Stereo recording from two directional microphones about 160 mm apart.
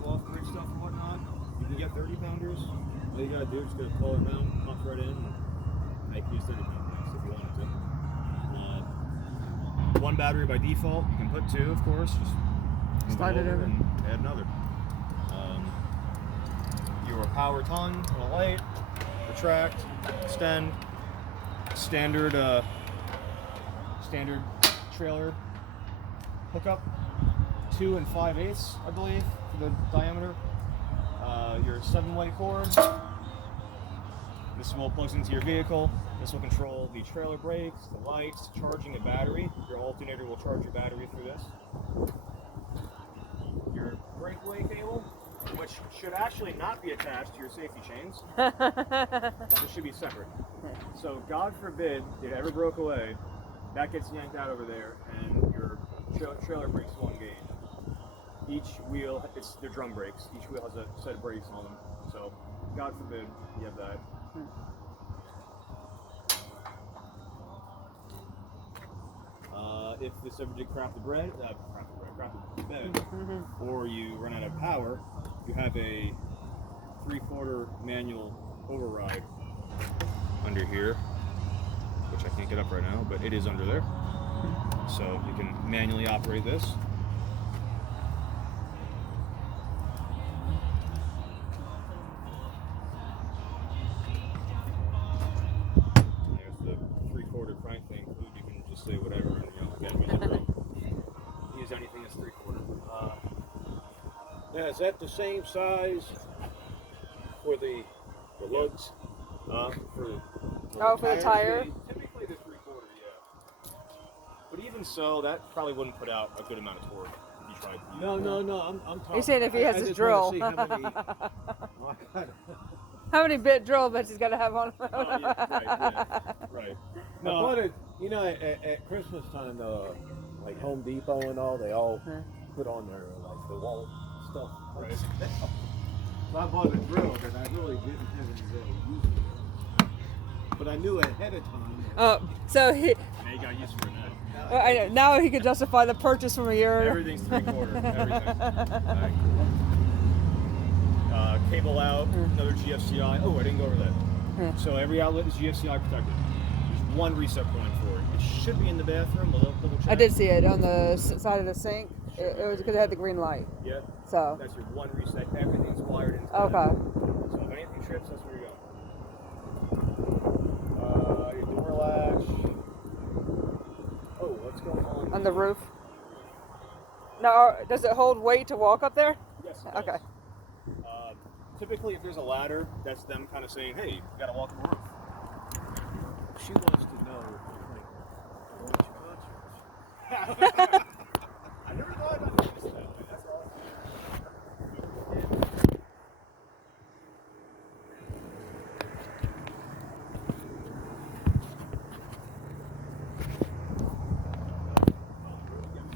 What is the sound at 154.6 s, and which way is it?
Speech, 30° right (ahead or behind).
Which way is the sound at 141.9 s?
30° right (ahead or behind).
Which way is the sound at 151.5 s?
25° right (ahead or behind).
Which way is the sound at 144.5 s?
30° right (ahead or behind).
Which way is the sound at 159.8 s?
20° right (ahead or behind).